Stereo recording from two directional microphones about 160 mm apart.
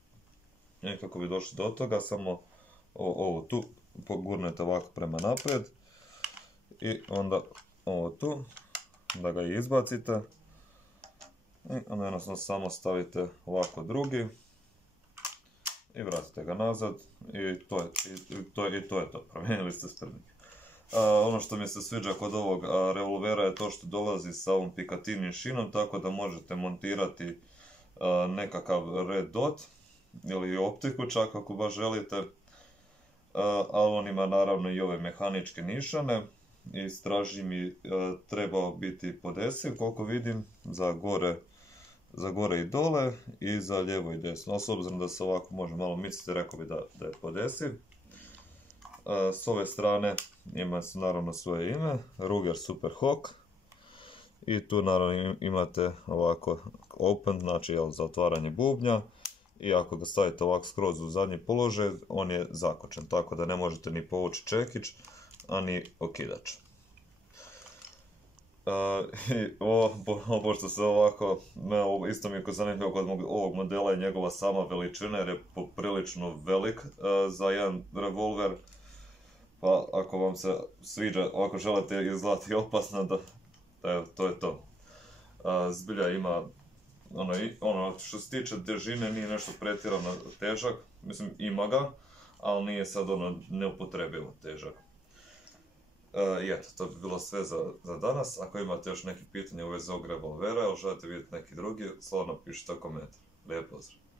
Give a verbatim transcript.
I kako bi došli do toga, samo ovo tu pogurnete ovako prema naprijed i onda ovo tu, da ga izbacite i onda jednostavno samo stavite ovako drugi i vratite ga nazad i to je, i to je, i to, je to. Promijenili ste strmnik. Ono što mi se sviđa kod ovog a, revolvera je to što dolazi sa ovom Picatinny šinom, tako da možete montirati a, nekakav red dot ili optiku čak ako baš želite, a, ali on ima naravno i ove mehaničke nišane i straži mi a, trebao biti podesiv koliko vidim za gore, za gore i dole i za lijevo i desno, s obzirom da se ovako može malo misliti, rekao bi da, da je podesiv. S ove strane ima naravno svoje ime, Ruger Super Hawk, i tu naravno imate ovako open, znači jel, za otvaranje bubnja, i ako ga stavite ovako skroz u zadnji položaj, on je zakočen, tako da ne možete ni povući čekić, a ni okidač. Uh, i ovo, pošto se ovako, ne, ovo isto mi je zanimljivo kod ovog modela je njegova sama veličina jer je poprilično velik uh, za jedan revolver, pa ako vam se sviđa, ako želite izgledati opasno, da, evo, to je to. Uh, zbilja ima, ono, ono, što se tiče težine nije nešto pretjerano težak, mislim ima ga, ali nije sad ono neupotrebivo težak. Uh, I eto, to bi bilo sve za, za danas. Ako imate još neki pitanje u vezi ovog revolvera ili želite vidjeti neki drugi, slobodno pišite komentar. Lijep pozdrav!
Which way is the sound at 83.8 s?
5° left (ahead or behind).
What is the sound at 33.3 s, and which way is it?
Speech, 5° left (ahead or behind).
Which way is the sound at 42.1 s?
15° left (ahead or behind).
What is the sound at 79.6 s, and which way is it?
Speech, centre (ahead or behind).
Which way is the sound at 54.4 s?
35° left (ahead or behind).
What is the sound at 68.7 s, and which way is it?
Speech, 10° left (ahead or behind).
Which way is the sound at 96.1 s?
Centre (ahead or behind).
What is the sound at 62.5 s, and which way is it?
Speech, 25° left (ahead or behind).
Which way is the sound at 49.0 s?
10° left (ahead or behind).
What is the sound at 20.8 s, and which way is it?
Speech, 10° left (ahead or behind).